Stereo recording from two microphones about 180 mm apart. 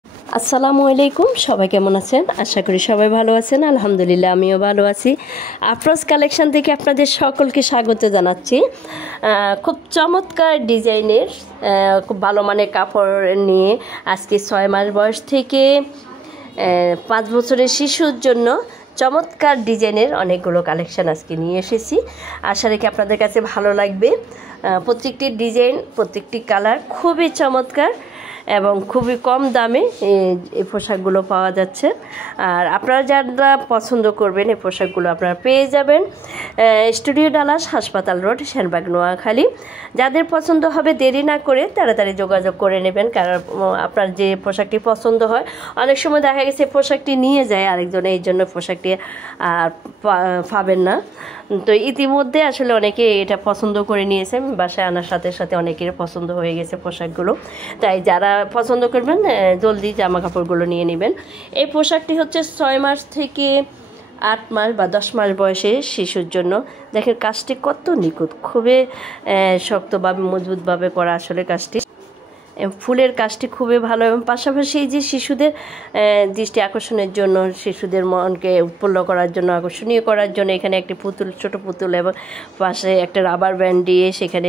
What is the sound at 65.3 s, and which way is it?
A woman's voice, 5° left (ahead or behind).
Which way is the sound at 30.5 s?
15° left (ahead or behind).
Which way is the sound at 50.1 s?
5° right (ahead or behind).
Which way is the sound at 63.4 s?
15° right (ahead or behind).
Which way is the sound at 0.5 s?
30° left (ahead or behind).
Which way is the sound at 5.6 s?
45° left (ahead or behind).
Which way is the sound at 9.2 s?
10° right (ahead or behind).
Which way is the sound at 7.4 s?
45° left (ahead or behind).